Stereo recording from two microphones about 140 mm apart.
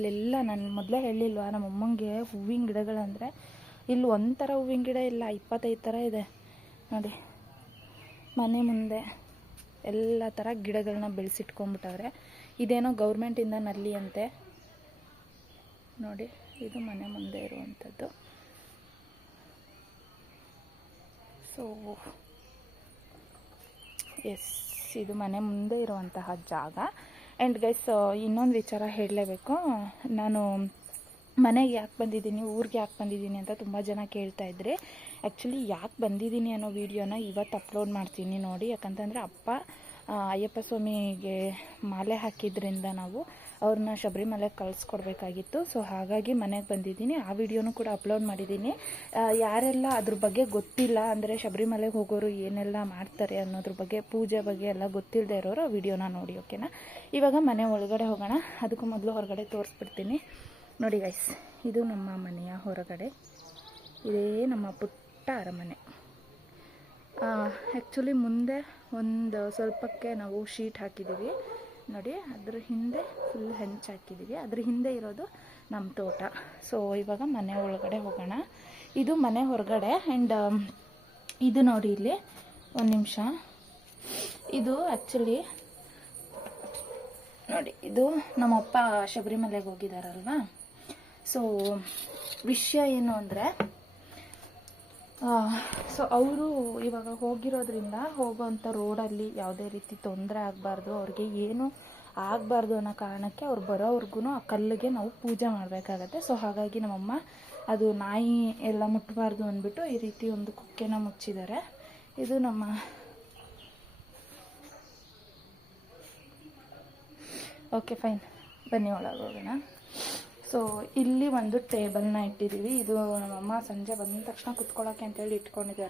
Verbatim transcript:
ಇಲ್ಲೆಲ್ಲ ನಾನು ಮೊದಲೇ ಹೇಳಿಲ್ವಾ ನಮ್ಮ ಅಮ್ಮಂಗೆ ಹೂವಿನ ಗಿಡಗಳಂದರೆ ಇಲ್ಲಿ ಒಂಥರ ಹೂವಿನ ಗಿಡ ಇಲ್ಲ, ಇಪ್ಪತ್ತೈದು ಥರ ಇದೆ ನೋಡಿ. ಮನೆ ಮುಂದೆ ಎಲ್ಲ ಥರ ಗಿಡಗಳನ್ನ ಬೆಳೆಸಿಟ್ಕೊಂಡ್ಬಿಟ್ಟವ್ರೆ. ಇದೇನೋ ಗೌರ್ಮೆಂಟಿಂದ ನಲ್ಲಿ ಅಂತೆ ನೋಡಿ. ಇದು ಮನೆ ಮುಂದೆ ಇರುವಂಥದ್ದು. ಸೊ ಎಸ್, ಇದು ಮನೆ ಮುಂದೆ ಇರುವಂತಹ ಜಾಗ. ಆ್ಯಂಡ್ ಗೈಸ್, ಇನ್ನೊಂದು ವಿಚಾರ ಹೇಳಲೇಬೇಕು. ನಾನು ಮನೆಗೆ ಯಾಕೆ ಬಂದಿದ್ದೀನಿ, ಊರಿಗೆ ಯಾಕೆ ಬಂದಿದ್ದೀನಿ ಅಂತ ತುಂಬ ಜನ ಕೇಳ್ತಾಯಿದ್ರಿ. ಆ್ಯಕ್ಚುಲಿ ಯಾಕೆ ಬಂದಿದ್ದೀನಿ ಅನ್ನೋ ವೀಡಿಯೋನ ಇವತ್ತು ಅಪ್ಲೋಡ್ ಮಾಡ್ತೀನಿ ನೋಡಿ. ಯಾಕಂತಂದರೆ ಅಪ್ಪ ಅಯ್ಯಪ್ಪ ಸ್ವಾಮಿಗೆ ಮಾಲೆ ಹಾಕಿದ್ರಿಂದ ನಾವು ಅವ್ರನ್ನ ಶಬರಿಮಲೆಗೆ ಕಳಿಸ್ಕೊಡ್ಬೇಕಾಗಿತ್ತು. ಸೊ ಹಾಗಾಗಿ ಮನೆಗೆ ಬಂದಿದ್ದೀನಿ. ಆ ವಿಡಿಯೋನೂ ಕೂಡ ಅಪ್ಲೋಡ್ ಮಾಡಿದ್ದೀನಿ. ಯಾರೆಲ್ಲ ಅದ್ರ ಬಗ್ಗೆ ಗೊತ್ತಿಲ್ಲ, ಅಂದರೆ ಶಬರಿಮಲೆಗೆ ಹೋಗೋರು ಏನೆಲ್ಲ ಮಾಡ್ತಾರೆ ಅನ್ನೋದ್ರ ಬಗ್ಗೆ, ಪೂಜೆ ಬಗ್ಗೆ ಎಲ್ಲ ಗೊತ್ತಿಲ್ಲದೆ ಇರೋರು ಆ ವಿಡಿಯೋನ ನೋಡಿ, ಓಕೆನಾ. ಇವಾಗ ಮನೆ ಒಳಗಡೆ ಹೋಗೋಣ. ಅದಕ್ಕೂ ಮೊದಲು ಹೊರಗಡೆ ತೋರಿಸ್ಬಿಡ್ತೀನಿ ನೋಡಿ ಗೈಸ್. ಇದು ನಮ್ಮ ಮನೆಯ ಹೊರಗಡೆ, ಇದೇ ನಮ್ಮ ಪುಟ್ಟ ಅರಮನೆ. ಆ್ಯಕ್ಚುಲಿ ಮುಂದೆ ಒಂದು ಸ್ವಲ್ಪಕ್ಕೆ ನಾವು ಶೀಟ್ ಹಾಕಿದ್ದೀವಿ ನೋಡಿ. ಅದ್ರ ಹಿಂದೆ ಫುಲ್ ಹೆಂಚು ಹಾಕಿದ್ದೀವಿ. ಅದ್ರ ಹಿಂದೆ ಇರೋದು ನಮ್ಮ ತೋಟ. ಸೊ ಇವಾಗ ಮನೆ ಒಳಗಡೆ ಹೋಗೋಣ. ಇದು ಮನೆ ಹೊರಗಡೆ. ಆ್ಯಂಡ್ ಇದು ನೋಡಿ ಇಲ್ಲಿ ಒಂದು ನಿಮಿಷ. ಇದು ಆ್ಯಕ್ಚುಲಿ ನೋಡಿ, ಇದು ನಮ್ಮಪ್ಪ ಶಬರಿಮಲೆಗೆ ಹೋಗಿದ್ದಾರಲ್ವಾ. ಸೊ ವಿಷಯ ಏನು ಅಂದರೆ, ಸೊ ಅವರು ಇವಾಗ ಹೋಗಿರೋದ್ರಿಂದ ಹೋಗೋವಂಥ ರೋಡಲ್ಲಿ ಯಾವುದೇ ರೀತಿ ತೊಂದರೆ ಆಗಬಾರ್ದು, ಅವ್ರಿಗೆ ಏನು ಆಗಬಾರ್ದು ಅನ್ನೋ ಕಾರಣಕ್ಕೆ ಅವ್ರು ಬರೋವ್ರಿಗೂ ಆ ಕಲ್ಲಿಗೆ ನಾವು ಪೂಜೆ ಮಾಡಬೇಕಾಗತ್ತೆ. ಸೊ ಹಾಗಾಗಿ ನಮ್ಮಮ್ಮ ಅದು ನಾಯಿ ಎಲ್ಲ ಮುಟ್ಟಬಾರ್ದು ಅಂದ್ಬಿಟ್ಟು ಈ ರೀತಿ ಒಂದು ಕುಕ್ಕೆನ ಮುಚ್ಚಿದ್ದಾರೆ. ಇದು ನಮ್ಮ ಓಕೆ ಫೈನ್, ಬನ್ನಿ ಒಳಗೆ ಹೋಗೋಣ. ಸೊ ಇಲ್ಲಿ ಒಂದು ಟೇಬಲ್ನ ಇಟ್ಟಿದ್ದೀವಿ. ಇದು ನಮ್ಮಮ್ಮ ಸಂಜೆ ಬಂದ ತಕ್ಷಣ ಕುತ್ಕೊಳ್ಳೋಕ್ಕೆ ಅಂತೇಳಿ ಇಟ್ಕೊಂಡಿದ್ದಾರೆ.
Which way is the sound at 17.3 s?
15° right (ahead or behind).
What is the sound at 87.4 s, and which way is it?
Speech, 10° left (ahead or behind).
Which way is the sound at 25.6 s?
15° left (ahead or behind).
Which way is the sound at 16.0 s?
5° right (ahead or behind).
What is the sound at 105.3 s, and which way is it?
A woman's voice, 15° left (ahead or behind).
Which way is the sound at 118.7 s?
5° left (ahead or behind).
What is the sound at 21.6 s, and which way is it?
Speech, 15° right (ahead or behind).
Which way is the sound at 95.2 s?
15° left (ahead or behind).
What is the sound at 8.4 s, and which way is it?
A woman's voice, 20° left (ahead or behind).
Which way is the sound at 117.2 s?
5° left (ahead or behind).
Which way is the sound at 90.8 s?
10° left (ahead or behind).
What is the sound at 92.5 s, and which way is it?
Speech, 10° left (ahead or behind).